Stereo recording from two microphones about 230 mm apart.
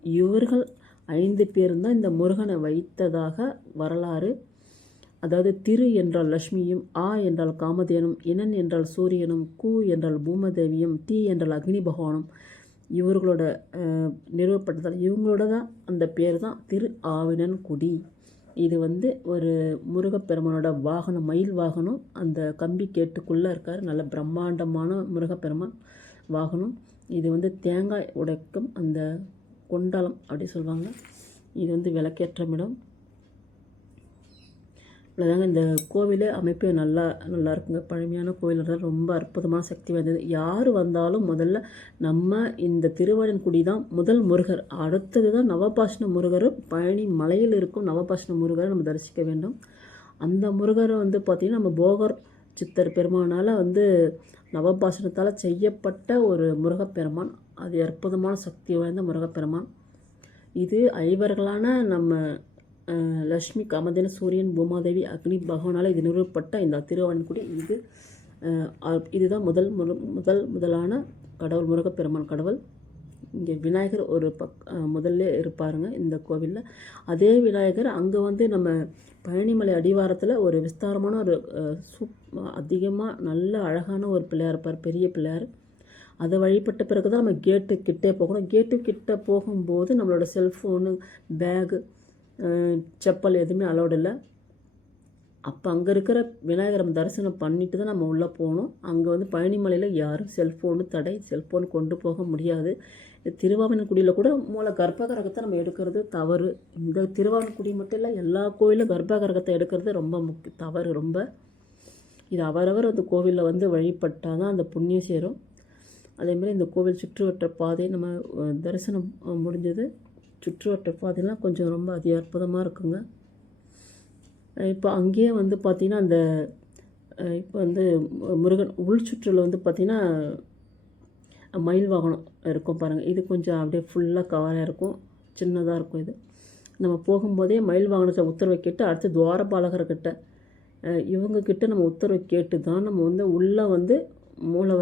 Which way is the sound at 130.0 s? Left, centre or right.
Left.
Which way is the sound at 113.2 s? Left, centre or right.
Left.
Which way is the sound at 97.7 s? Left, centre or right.
Centre.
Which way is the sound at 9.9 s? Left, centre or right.
Centre.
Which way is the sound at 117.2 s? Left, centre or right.
Left.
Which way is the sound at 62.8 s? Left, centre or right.
Centre.